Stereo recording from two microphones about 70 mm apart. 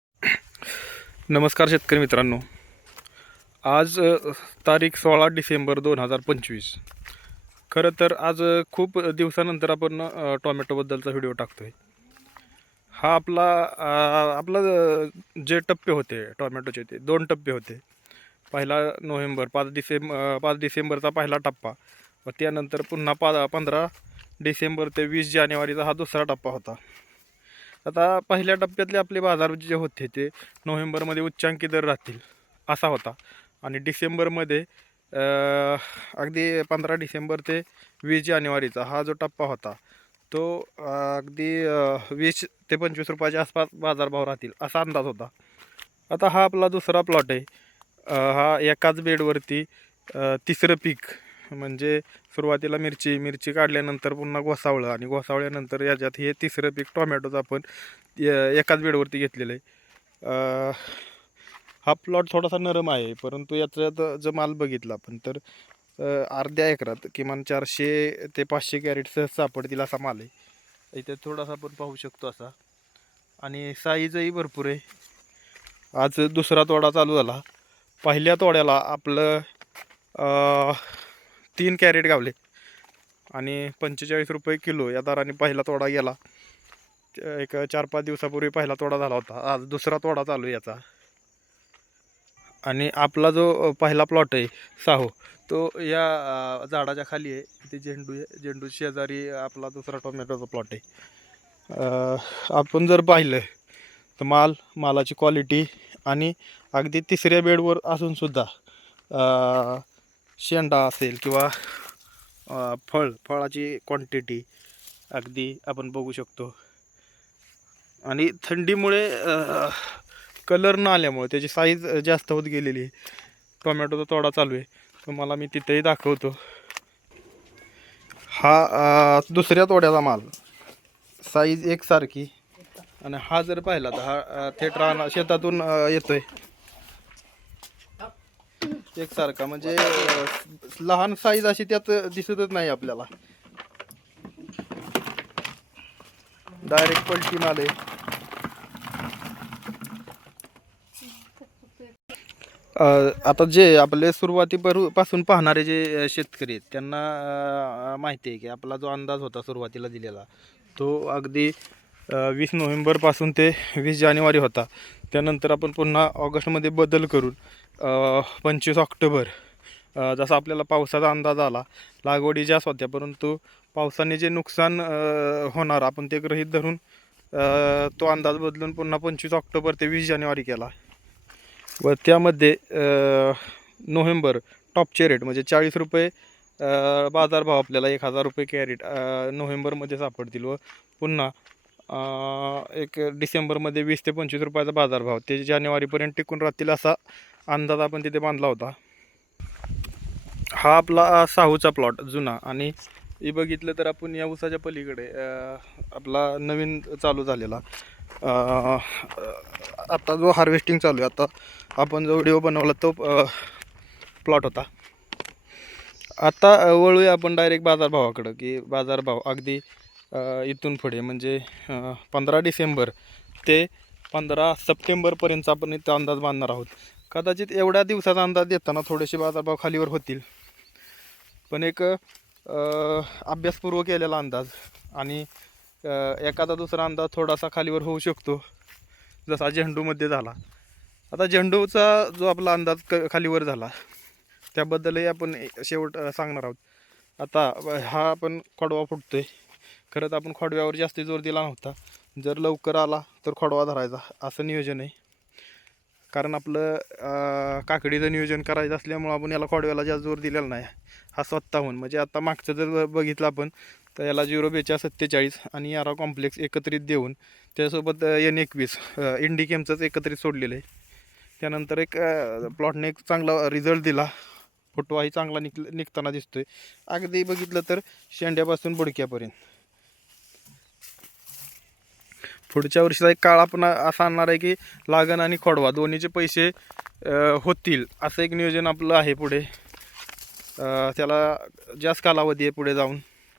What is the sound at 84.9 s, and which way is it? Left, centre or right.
Speech, left.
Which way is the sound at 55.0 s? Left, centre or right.
Left.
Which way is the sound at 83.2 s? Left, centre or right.
Left.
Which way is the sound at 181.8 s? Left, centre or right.
Left.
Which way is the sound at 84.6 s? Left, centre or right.
Left.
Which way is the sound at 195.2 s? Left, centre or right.
Left.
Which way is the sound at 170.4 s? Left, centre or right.
Left.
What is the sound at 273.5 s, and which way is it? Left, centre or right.
Speech, left.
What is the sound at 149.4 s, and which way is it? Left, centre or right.
Sewing machine, centre.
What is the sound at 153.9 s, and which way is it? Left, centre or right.
Speech, left.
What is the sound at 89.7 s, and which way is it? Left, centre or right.
Speech, left.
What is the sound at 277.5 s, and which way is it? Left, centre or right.
Speech, left.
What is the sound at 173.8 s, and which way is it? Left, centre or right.
Mantra, left.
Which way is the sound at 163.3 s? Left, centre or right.
Left.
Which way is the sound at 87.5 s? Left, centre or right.
Left.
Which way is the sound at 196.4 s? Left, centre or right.
Left.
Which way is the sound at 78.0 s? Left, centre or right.
Left.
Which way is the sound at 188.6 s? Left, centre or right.
Left.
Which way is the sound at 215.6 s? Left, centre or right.
Left.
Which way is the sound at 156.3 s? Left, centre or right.
Centre.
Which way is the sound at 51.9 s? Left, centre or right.
Left.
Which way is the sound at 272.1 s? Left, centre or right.
Left.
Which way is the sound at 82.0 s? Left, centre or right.
Left.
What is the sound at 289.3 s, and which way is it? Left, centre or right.
Speech, left.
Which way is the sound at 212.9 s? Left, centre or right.
Left.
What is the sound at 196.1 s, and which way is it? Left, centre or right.
Speech, left.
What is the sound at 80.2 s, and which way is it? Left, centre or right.
Speech, left.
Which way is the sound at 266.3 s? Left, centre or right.
Left.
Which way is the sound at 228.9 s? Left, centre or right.
Left.